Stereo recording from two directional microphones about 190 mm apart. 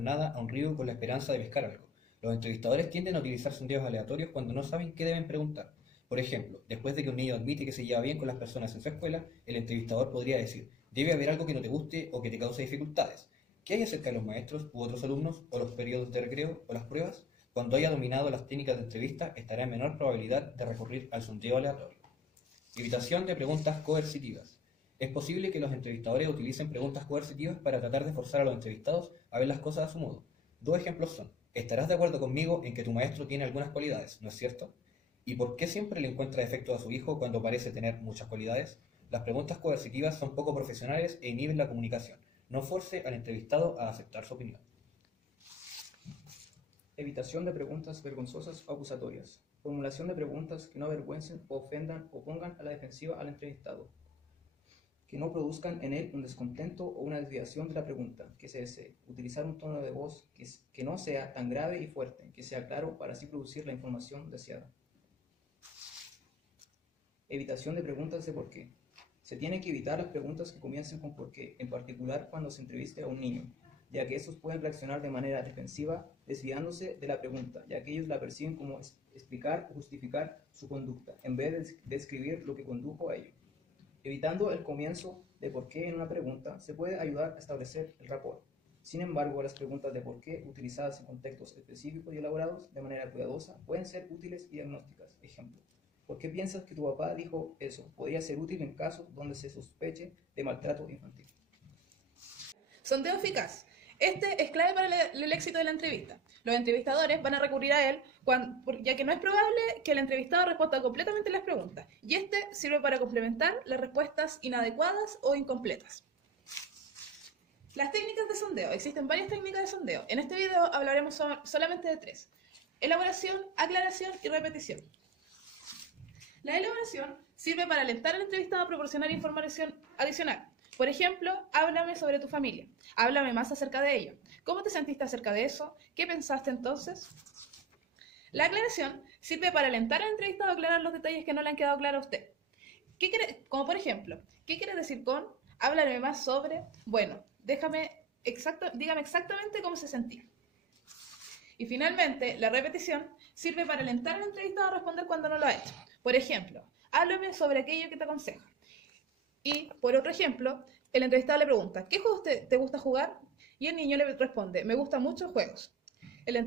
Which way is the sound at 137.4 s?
10° left (ahead or behind).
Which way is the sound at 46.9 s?
40° right (ahead or behind).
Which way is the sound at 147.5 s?
60° right (ahead or behind).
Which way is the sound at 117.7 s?
55° right (ahead or behind).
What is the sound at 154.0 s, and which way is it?
A woman's voice, 60° right (ahead or behind).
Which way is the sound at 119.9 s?
60° right (ahead or behind).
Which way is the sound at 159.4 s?
60° right (ahead or behind).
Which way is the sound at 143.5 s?
55° right (ahead or behind).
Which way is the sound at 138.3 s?
60° right (ahead or behind).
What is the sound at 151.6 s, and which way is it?
A woman's voice, 60° right (ahead or behind).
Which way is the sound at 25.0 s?
40° right (ahead or behind).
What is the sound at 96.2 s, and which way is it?
Speech, 40° right (ahead or behind).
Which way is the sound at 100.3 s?
40° right (ahead or behind).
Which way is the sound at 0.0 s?
40° right (ahead or behind).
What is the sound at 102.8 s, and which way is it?
A woman's voice, 60° right (ahead or behind).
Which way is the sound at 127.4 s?
55° right (ahead or behind).